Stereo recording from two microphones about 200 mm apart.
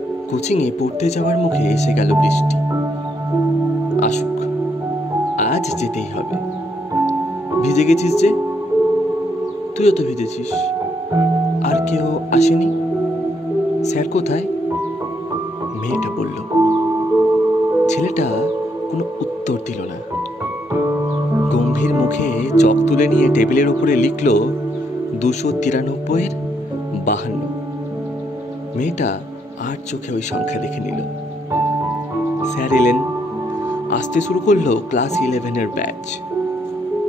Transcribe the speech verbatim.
কোচিংয়ে পড়তে যাওয়ার মুখে এসে গেল বৃষ্টি। আসুক, আজ যেতেই হবে। ভিজে গেছিস যে? তুইও তো ভিজেছিস। আর কেউ আসেনি? স্যার কোথায়? মেয়েটা বলল। ছেলেটা কোনো উত্তর দিল না। গম্ভীর মুখে চক তুলে নিয়ে টেবিলের উপরে লিখল দুশো তিরানব্বইয়ের বাহান্ন। মেয়েটা আর চোখে ওই সংখ্যা দেখে নিল। স্যার এলেন। আসতে শুরু করলো ক্লাস ইলেভেনের ব্যাচ।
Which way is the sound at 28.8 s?
35° left (ahead or behind).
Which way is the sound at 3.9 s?
35° left (ahead or behind).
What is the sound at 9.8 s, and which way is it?
Speech, 30° left (ahead or behind).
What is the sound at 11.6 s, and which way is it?
Speech, 35° left (ahead or behind).